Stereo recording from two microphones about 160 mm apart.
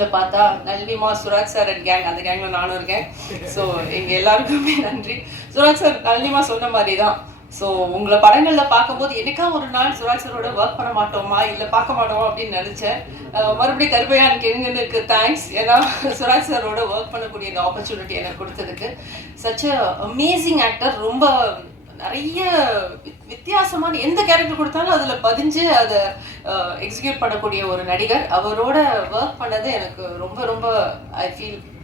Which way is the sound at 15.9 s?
15° right (ahead or behind).